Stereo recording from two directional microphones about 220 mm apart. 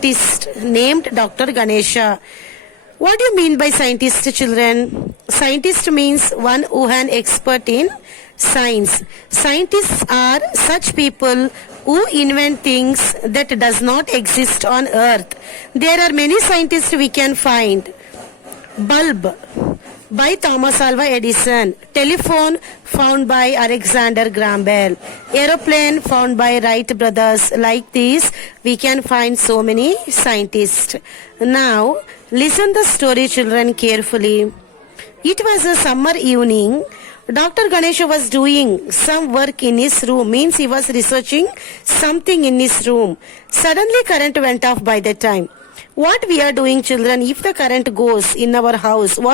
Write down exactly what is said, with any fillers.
Scientist named Doctor Ganesha. What do you mean by scientist, children? Scientist means one who is an expert in science. Scientists are such people who invent things that does not exist on earth. There are many scientists we can find. Bulb by Thomas Alva Edison. Telephone found by Alexander Graham Bell. Aeroplane found by Wright brothers. Like this, we can find so many scientists. Now, listen the story, children, carefully. It was a summer evening. Doctor Ganesha was doing some work in his room, means he was researching something in his room. Suddenly current went off by that time. What we are doing, children, if the current goes in our house, what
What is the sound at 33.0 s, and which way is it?
A woman's voice, 40° left (ahead or behind).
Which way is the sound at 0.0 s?
45° left (ahead or behind).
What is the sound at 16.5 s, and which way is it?
A woman's voice, 45° left (ahead or behind).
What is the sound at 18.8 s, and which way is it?
A woman's voice, 45° left (ahead or behind).